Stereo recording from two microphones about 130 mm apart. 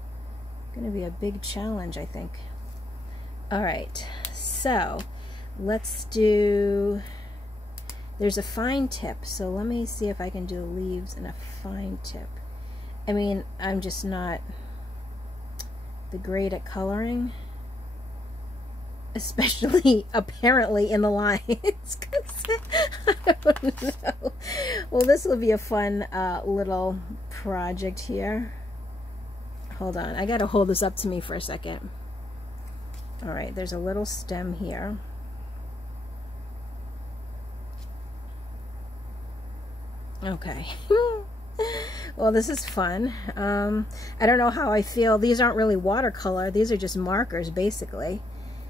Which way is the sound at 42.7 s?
30° left (ahead or behind).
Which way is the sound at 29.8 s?
30° left (ahead or behind).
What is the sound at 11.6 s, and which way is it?
Speech, 20° left (ahead or behind).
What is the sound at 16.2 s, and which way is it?
Speech, 30° left (ahead or behind).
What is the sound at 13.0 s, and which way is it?
Speech, 35° left (ahead or behind).